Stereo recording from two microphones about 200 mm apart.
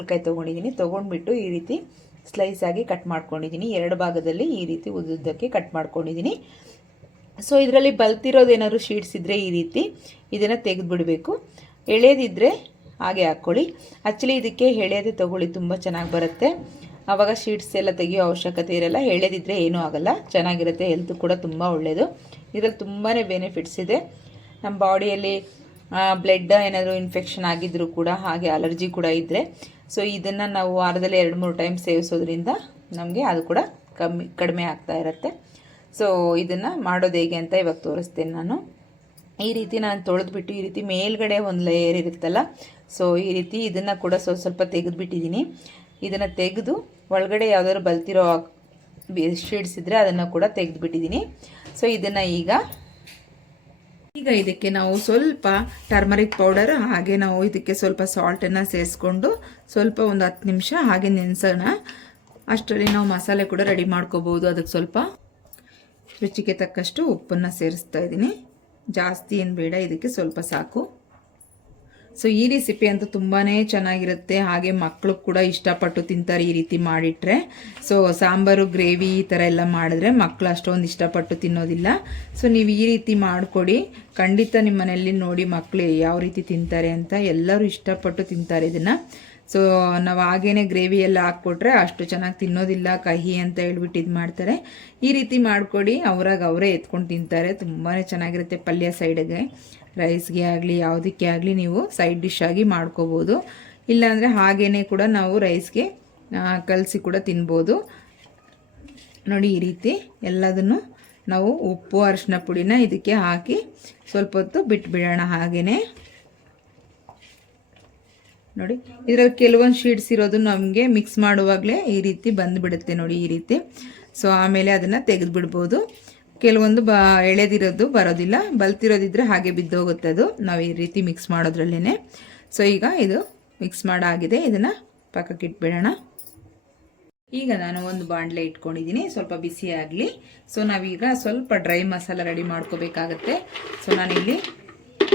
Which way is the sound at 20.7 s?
Centre (ahead or behind).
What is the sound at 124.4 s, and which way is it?
Speech, 60° left (ahead or behind).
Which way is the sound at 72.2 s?
55° left (ahead or behind).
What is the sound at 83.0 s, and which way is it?
Speech, 50° left (ahead or behind).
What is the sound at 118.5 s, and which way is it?
Speech, 50° left (ahead or behind).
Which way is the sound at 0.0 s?
5° left (ahead or behind).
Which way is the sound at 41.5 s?
Centre (ahead or behind).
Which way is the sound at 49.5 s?
Centre (ahead or behind).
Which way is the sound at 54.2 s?
55° left (ahead or behind).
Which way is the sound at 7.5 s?
Centre (ahead or behind).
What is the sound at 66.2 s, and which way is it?
Speech, 60° left (ahead or behind).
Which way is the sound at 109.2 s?
50° left (ahead or behind).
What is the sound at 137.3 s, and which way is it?
A woman's voice, 50° left (ahead or behind).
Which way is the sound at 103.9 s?
55° left (ahead or behind).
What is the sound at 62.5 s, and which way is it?
Speech, 60° left (ahead or behind).